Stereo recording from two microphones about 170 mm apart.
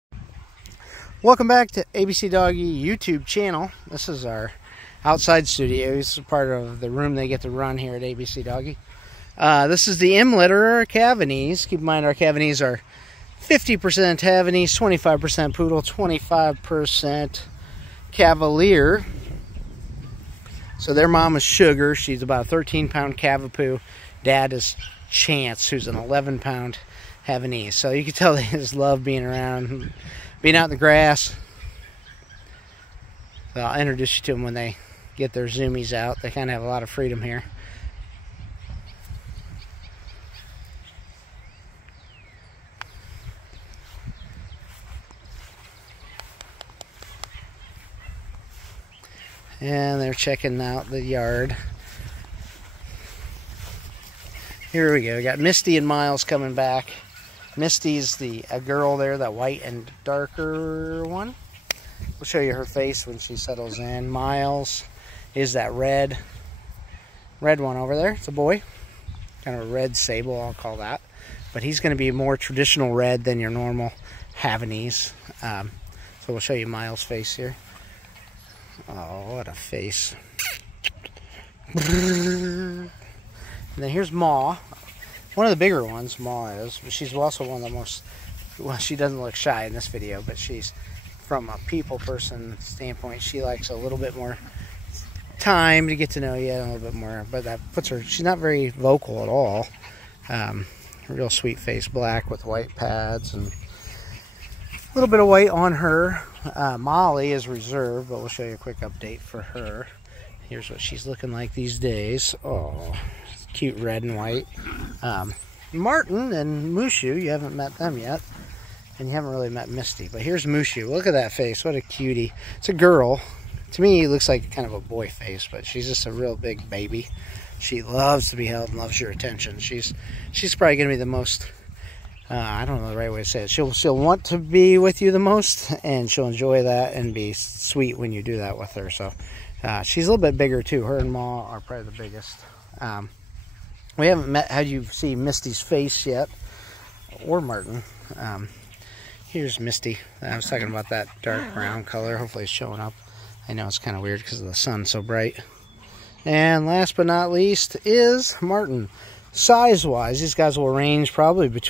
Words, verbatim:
Welcome back to A B C Doggy YouTube channel. This is our outside studio. This is part of the room they get to run here at A B C Doggy. Uh, this is the M litter Cavanese. Keep in mind our Cavanese are fifty percent Havanese, twenty-five percent Poodle, twenty-five percent Cavalier. So their mom is Sugar. She's about a thirteen pound Cavapoo. Dad is Chance, who's an eleven pound Havanese. So you can tell they just love being around, being out in the grass. So I'll introduce you to them when they get their zoomies out. They kind of have a lot of freedom here. And they're checking out the yard. Here we go. We got Misty and Miles coming back. Misty's the a girl there, that white and darker one. We'll show you her face when she settles in. Miles is that red, red one over there. It's a boy. Kind of a red sable, I'll call that. But he's going to be more traditional red than your normal Havanese. Um, so we'll show you Miles' face here. Oh, what a face. And then here's Ma. One of the bigger ones, Ma is. But she's also one of the most... Well, she doesn't look shy in this video, but she's, from a people person standpoint, she likes a little bit more time to get to know you, a little bit more. But that puts her... She's not very vocal at all. Um, real sweet face, black with white pads and a little bit of white on her. Uh, Molly is reserved, but we'll show you a quick update for her. Here's what she's looking like these days. Oh, cute red and white. Um, Martin and Mushu, you haven't met them yet. And you haven't really met Misty. But here's Mushu. Look at that face. What a cutie. It's a girl. To me, it looks like kind of a boy face, but she's just a real big baby. She loves to be held and loves your attention. She's she's probably going to be the most... Uh, I don't know the right way to say it. She'll, she'll want to be with you the most, and she'll enjoy that and be sweet when you do that with her. So uh, she's a little bit bigger too. Her and Ma are probably the biggest. Um, we haven't met, had you see Misty's face yet, or Martin. Um, here's Misty. I was talking about that dark brown color. Hopefully it's showing up. I know it's kind of weird because the sun's so bright. And last but not least is Martin. Size-wise, these guys will range probably between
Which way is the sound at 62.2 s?
15° left (ahead or behind).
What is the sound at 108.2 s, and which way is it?
Speech, 10° left (ahead or behind).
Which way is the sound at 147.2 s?
20° left (ahead or behind).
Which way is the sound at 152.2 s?
5° right (ahead or behind).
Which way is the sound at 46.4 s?
30° right (ahead or behind).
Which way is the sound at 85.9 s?
10° left (ahead or behind).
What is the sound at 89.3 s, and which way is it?
Speech, 5° left (ahead or behind).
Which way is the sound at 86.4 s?
5° left (ahead or behind).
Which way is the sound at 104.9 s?
15° left (ahead or behind).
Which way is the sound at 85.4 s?
Centre (ahead or behind).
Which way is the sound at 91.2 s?
Centre (ahead or behind).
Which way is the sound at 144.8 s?
20° left (ahead or behind).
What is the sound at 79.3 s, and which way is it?
Crow, 10° left (ahead or behind).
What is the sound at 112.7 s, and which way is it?
Speech, 10° left (ahead or behind).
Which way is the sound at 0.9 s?
10° left (ahead or behind).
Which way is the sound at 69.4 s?
5° left (ahead or behind).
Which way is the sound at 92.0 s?
5° left (ahead or behind).